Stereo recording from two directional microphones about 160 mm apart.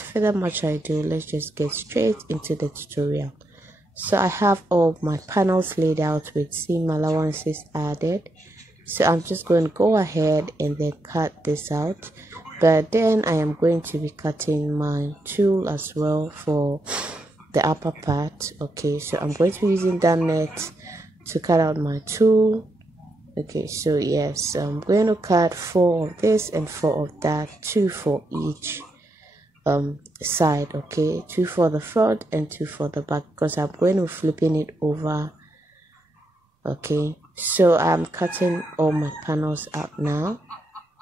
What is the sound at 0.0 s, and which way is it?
Speech, 15° right (ahead or behind).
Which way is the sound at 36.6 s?
15° right (ahead or behind).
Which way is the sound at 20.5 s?
20° right (ahead or behind).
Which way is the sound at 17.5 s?
20° right (ahead or behind).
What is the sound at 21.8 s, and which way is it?
Speech, 20° right (ahead or behind).